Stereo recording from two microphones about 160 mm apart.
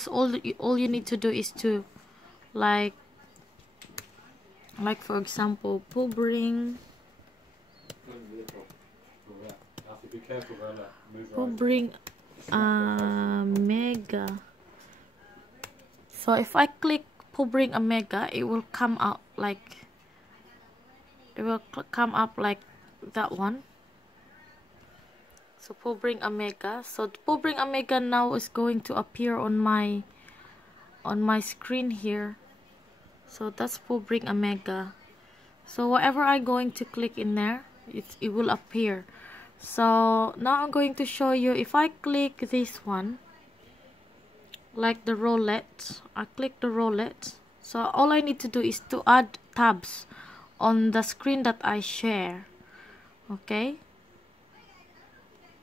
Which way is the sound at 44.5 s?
5° left (ahead or behind).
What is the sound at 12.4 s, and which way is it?
Speech, 55° right (ahead or behind).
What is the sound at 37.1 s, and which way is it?
Speech, 10° left (ahead or behind).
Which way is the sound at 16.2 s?
25° right (ahead or behind).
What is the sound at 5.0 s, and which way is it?
Speech, 25° left (ahead or behind).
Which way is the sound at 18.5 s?
Centre (ahead or behind).